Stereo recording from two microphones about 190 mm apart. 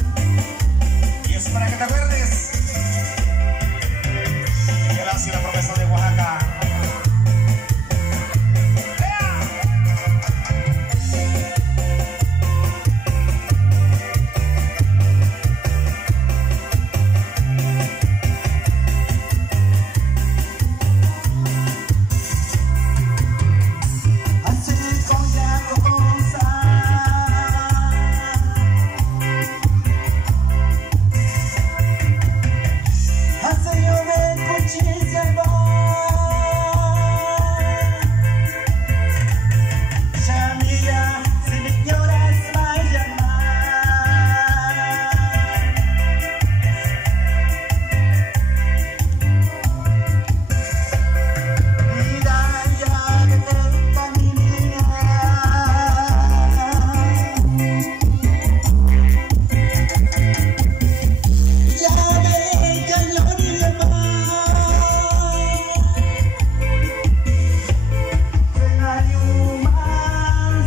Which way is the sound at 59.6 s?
55° right (ahead or behind).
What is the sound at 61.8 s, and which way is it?
Music, 65° right (ahead or behind).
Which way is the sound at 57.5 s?
55° right (ahead or behind).